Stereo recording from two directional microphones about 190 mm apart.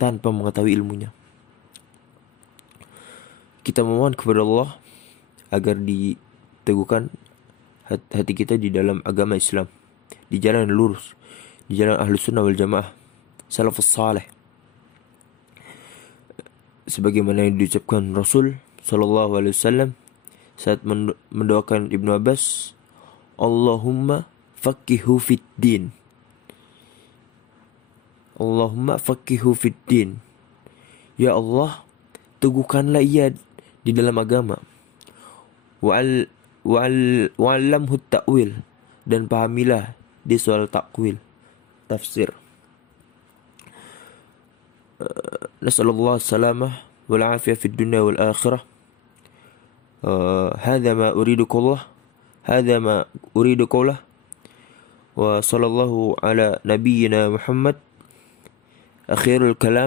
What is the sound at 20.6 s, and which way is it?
Speech, 45° left (ahead or behind).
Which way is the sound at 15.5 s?
50° left (ahead or behind).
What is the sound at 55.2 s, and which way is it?
Speech, 50° left (ahead or behind).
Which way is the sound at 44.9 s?
50° left (ahead or behind).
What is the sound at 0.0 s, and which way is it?
Speech, 40° left (ahead or behind).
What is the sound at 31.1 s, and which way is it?
Speech, 45° left (ahead or behind).